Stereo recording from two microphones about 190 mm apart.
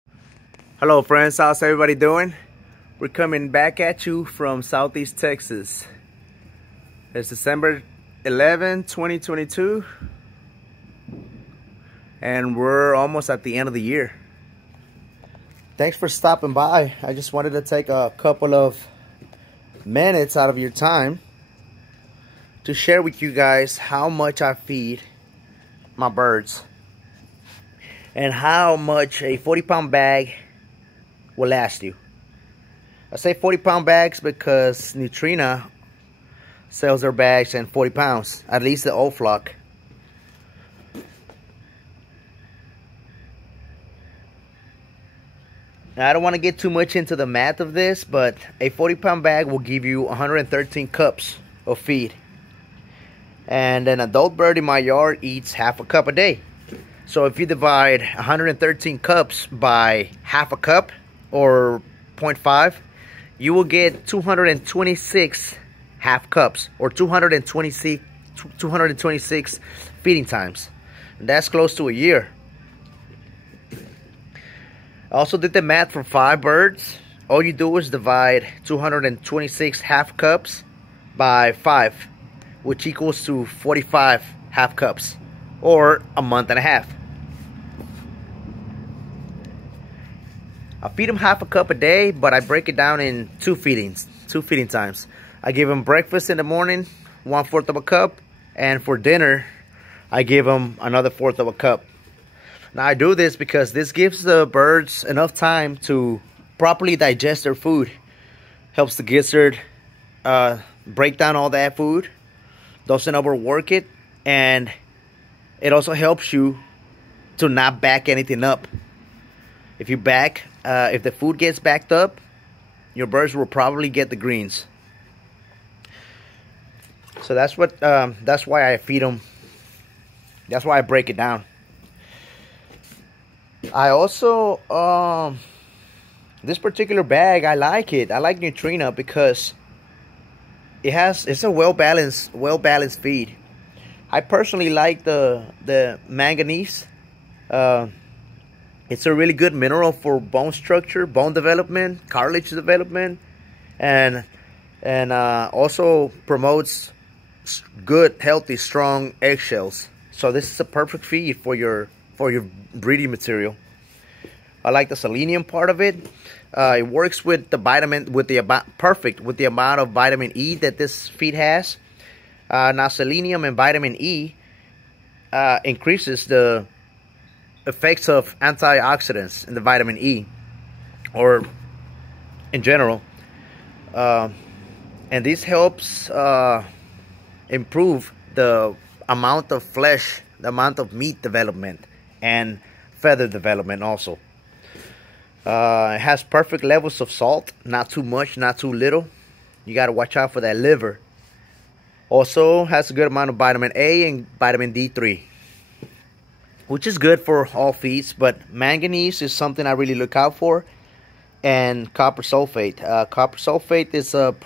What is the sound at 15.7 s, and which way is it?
Speech, 15° right (ahead or behind).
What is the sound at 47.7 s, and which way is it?
Speech, 5° right (ahead or behind).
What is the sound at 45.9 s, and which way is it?
Speech, centre (ahead or behind).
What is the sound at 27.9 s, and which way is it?
Speech, 10° right (ahead or behind).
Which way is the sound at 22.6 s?
25° right (ahead or behind).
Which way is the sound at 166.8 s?
10° right (ahead or behind).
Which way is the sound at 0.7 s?
Centre (ahead or behind).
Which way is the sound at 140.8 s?
5° right (ahead or behind).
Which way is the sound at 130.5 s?
10° right (ahead or behind).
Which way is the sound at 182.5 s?
5° right (ahead or behind).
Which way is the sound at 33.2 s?
10° right (ahead or behind).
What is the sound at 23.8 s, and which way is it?
Speech, 20° right (ahead or behind).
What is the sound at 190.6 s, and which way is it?
Speech, 15° right (ahead or behind).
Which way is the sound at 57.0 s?
5° right (ahead or behind).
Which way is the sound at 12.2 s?
Centre (ahead or behind).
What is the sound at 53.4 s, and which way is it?
Speech, 5° right (ahead or behind).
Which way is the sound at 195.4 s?
5° right (ahead or behind).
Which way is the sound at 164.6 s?
5° right (ahead or behind).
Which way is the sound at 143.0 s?
10° right (ahead or behind).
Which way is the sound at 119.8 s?
5° right (ahead or behind).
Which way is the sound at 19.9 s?
20° right (ahead or behind).